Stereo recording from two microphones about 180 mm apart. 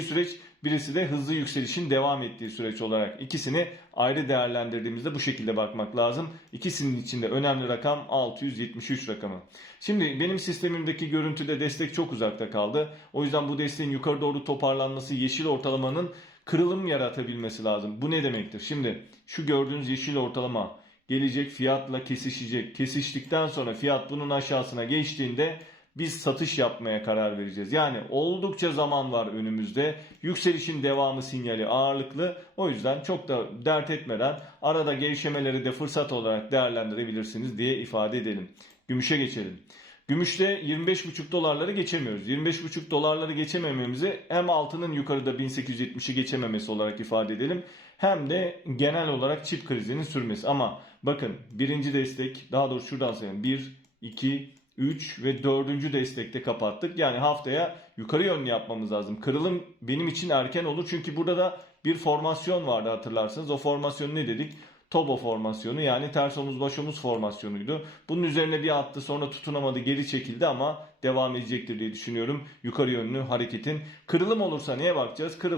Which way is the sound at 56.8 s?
20° left (ahead or behind).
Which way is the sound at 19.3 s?
20° left (ahead or behind).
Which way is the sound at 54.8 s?
20° left (ahead or behind).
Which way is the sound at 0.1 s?
20° left (ahead or behind).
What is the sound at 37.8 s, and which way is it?
Speech, 15° left (ahead or behind).